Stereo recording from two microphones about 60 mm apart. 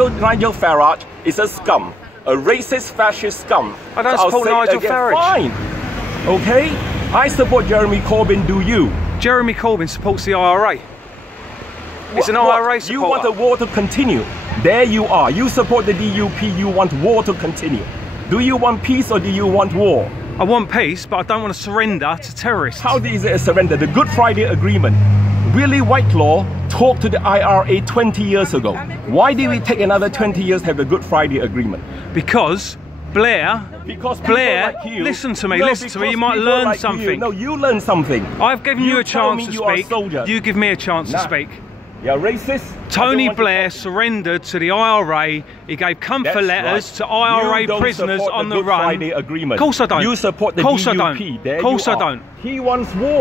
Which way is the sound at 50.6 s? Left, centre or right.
Centre.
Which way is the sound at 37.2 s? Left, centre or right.
Right.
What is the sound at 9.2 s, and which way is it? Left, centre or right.
Speech, centre.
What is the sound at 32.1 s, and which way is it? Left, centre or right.
Speech, centre.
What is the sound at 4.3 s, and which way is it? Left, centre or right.
Speech, right.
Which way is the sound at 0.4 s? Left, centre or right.
Right.